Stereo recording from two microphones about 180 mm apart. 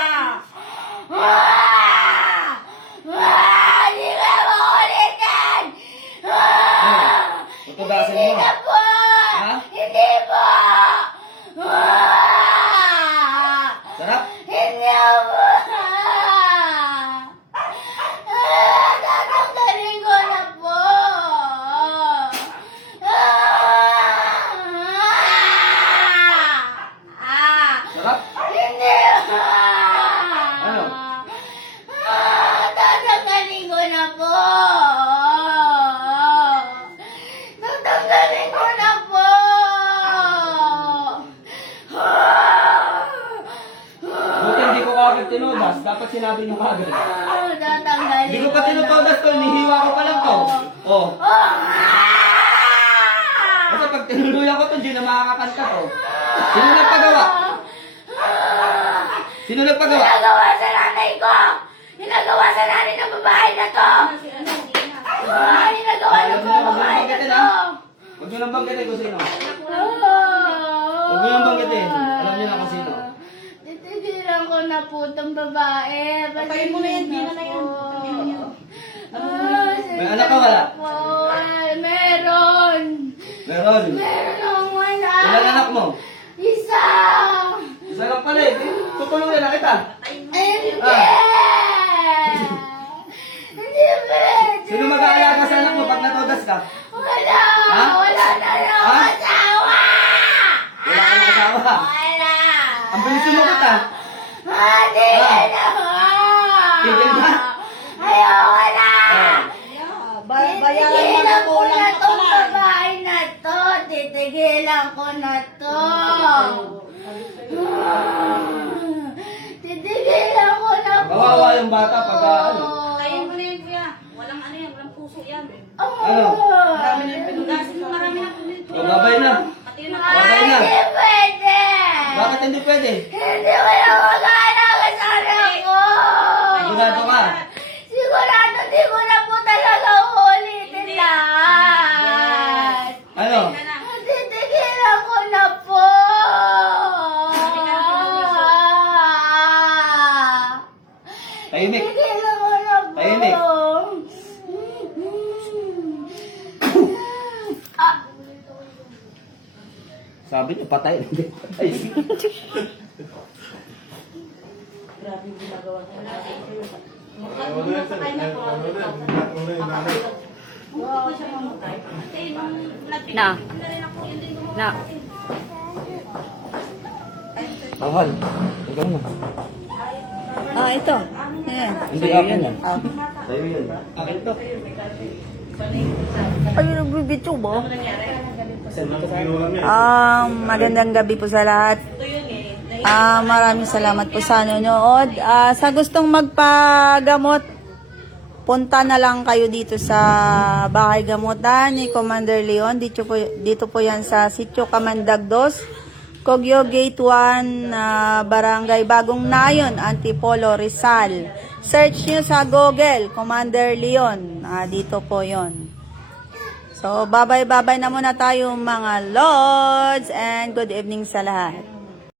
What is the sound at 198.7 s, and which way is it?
A woman's voice, 10° right (ahead or behind).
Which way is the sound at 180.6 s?
30° left (ahead or behind).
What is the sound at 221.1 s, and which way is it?
Speech, 10° right (ahead or behind).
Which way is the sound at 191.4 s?
10° right (ahead or behind).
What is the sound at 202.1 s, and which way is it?
Music, 5° right (ahead or behind).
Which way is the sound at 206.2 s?
5° right (ahead or behind).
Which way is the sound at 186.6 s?
20° right (ahead or behind).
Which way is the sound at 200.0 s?
5° right (ahead or behind).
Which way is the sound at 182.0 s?
55° left (ahead or behind).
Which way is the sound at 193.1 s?
15° left (ahead or behind).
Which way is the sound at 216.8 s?
Centre (ahead or behind).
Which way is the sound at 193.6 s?
Centre (ahead or behind).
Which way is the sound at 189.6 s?
10° right (ahead or behind).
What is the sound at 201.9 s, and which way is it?
A woman's voice, 10° left (ahead or behind).